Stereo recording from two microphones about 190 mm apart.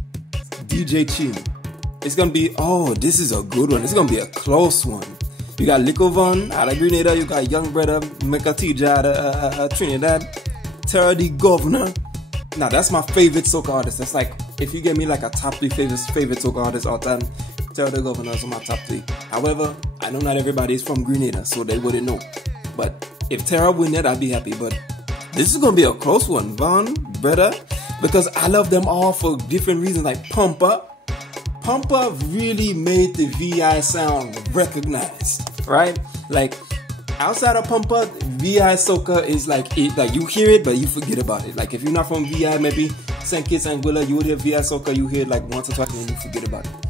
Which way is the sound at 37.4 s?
25° left (ahead or behind).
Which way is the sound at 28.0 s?
30° left (ahead or behind).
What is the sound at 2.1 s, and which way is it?
Speech, 25° left (ahead or behind).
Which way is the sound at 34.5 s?
30° left (ahead or behind).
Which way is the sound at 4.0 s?
25° left (ahead or behind).